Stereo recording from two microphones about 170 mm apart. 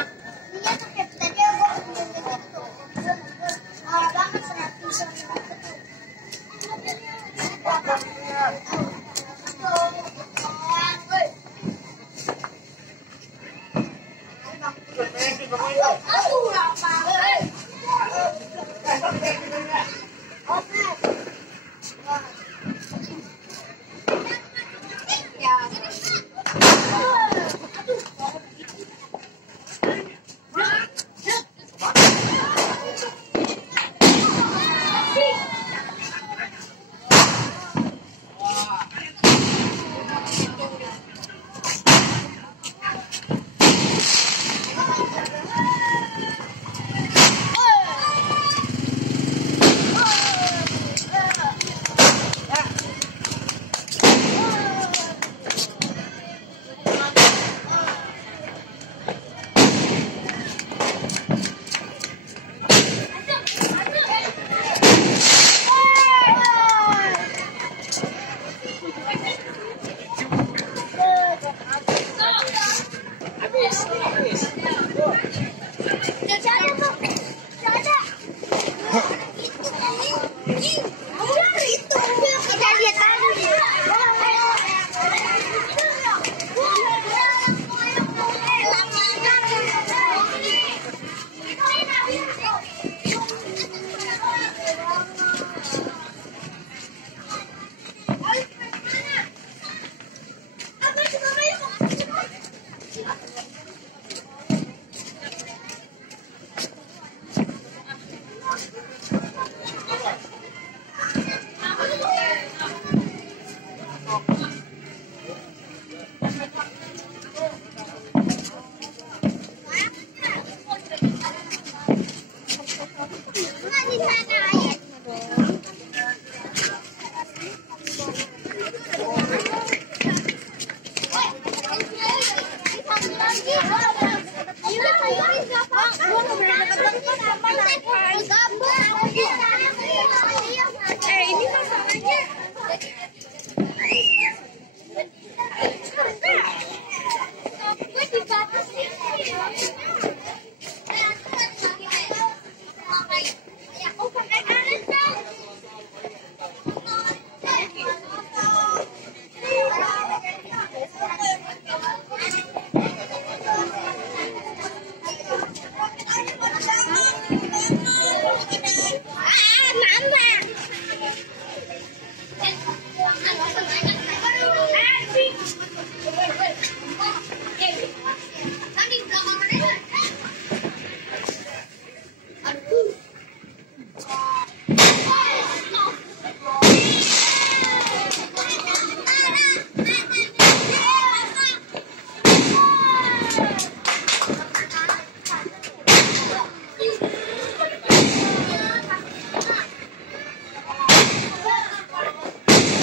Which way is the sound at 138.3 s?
45° left (ahead or behind).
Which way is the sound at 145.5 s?
55° left (ahead or behind).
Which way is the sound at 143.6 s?
55° left (ahead or behind).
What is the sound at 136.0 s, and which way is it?
Chatter, 55° left (ahead or behind).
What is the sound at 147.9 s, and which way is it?
Children playing, 55° left (ahead or behind).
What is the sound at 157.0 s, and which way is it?
Child singing, 55° left (ahead or behind).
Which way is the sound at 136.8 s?
55° left (ahead or behind).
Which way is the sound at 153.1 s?
60° left (ahead or behind).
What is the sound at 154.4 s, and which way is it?
Children playing, 60° left (ahead or behind).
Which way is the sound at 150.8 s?
50° left (ahead or behind).